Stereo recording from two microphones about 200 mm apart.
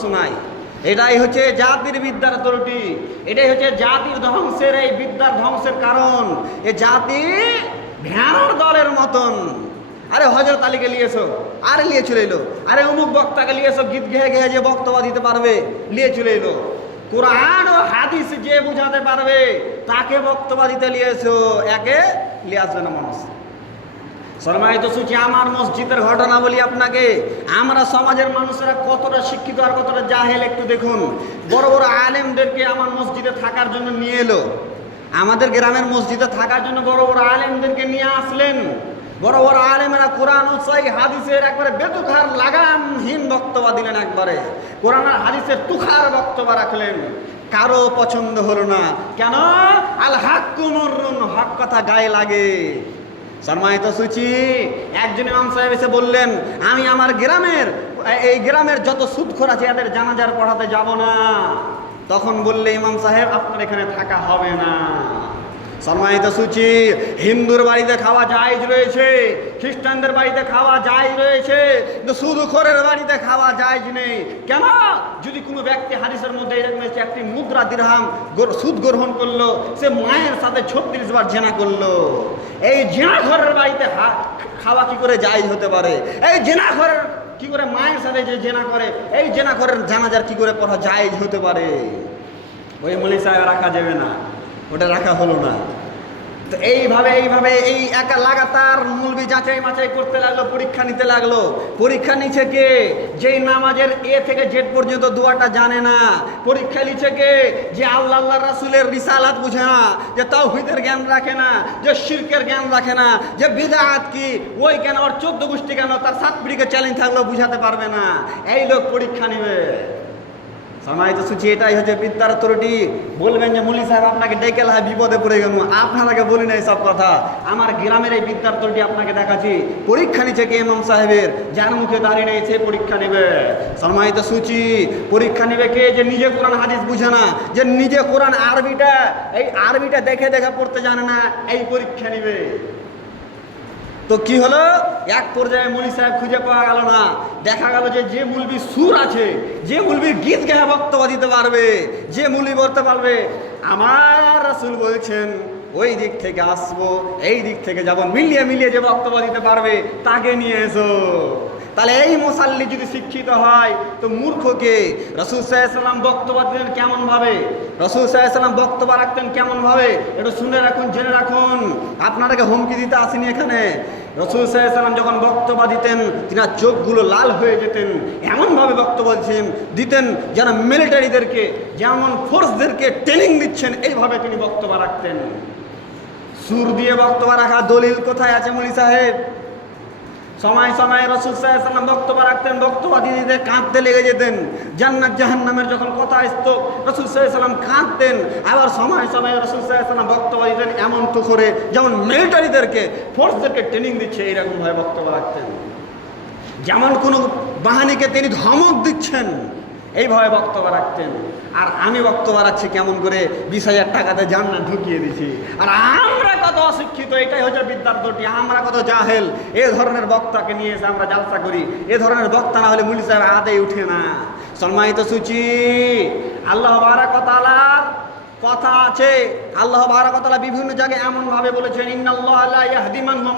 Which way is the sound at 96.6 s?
50° left (ahead or behind).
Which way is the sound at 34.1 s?
60° left (ahead or behind).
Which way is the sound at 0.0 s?
55° left (ahead or behind).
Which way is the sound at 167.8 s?
60° left (ahead or behind).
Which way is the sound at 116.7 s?
60° left (ahead or behind).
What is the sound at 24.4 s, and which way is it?
A man's voice, 55° left (ahead or behind).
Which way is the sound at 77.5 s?
60° left (ahead or behind).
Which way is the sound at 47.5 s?
60° left (ahead or behind).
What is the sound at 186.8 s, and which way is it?
A man's voice, 55° left (ahead or behind).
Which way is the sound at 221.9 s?
60° left (ahead or behind).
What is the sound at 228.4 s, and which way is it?
A man's voice, 55° left (ahead or behind).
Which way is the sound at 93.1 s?
55° left (ahead or behind).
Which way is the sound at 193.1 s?
60° left (ahead or behind).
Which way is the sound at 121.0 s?
55° left (ahead or behind).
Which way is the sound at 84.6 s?
60° left (ahead or behind).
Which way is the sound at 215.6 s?
55° left (ahead or behind).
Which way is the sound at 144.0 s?
60° left (ahead or behind).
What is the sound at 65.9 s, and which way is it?
A man's voice, 60° left (ahead or behind).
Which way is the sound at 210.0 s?
55° left (ahead or behind).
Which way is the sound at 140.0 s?
60° left (ahead or behind).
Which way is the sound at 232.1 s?
55° left (ahead or behind).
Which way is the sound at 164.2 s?
60° left (ahead or behind).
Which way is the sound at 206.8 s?
60° left (ahead or behind).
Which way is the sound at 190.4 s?
55° left (ahead or behind).